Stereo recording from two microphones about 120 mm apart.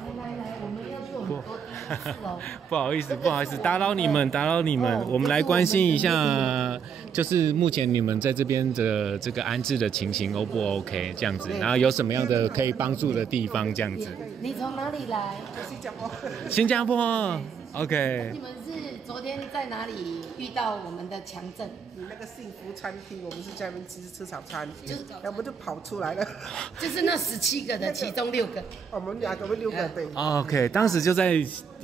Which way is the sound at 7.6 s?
50° right (ahead or behind).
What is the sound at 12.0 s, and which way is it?
Speech, 25° right (ahead or behind).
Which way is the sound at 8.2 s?
20° right (ahead or behind).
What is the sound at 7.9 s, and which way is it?
Speech, 30° right (ahead or behind).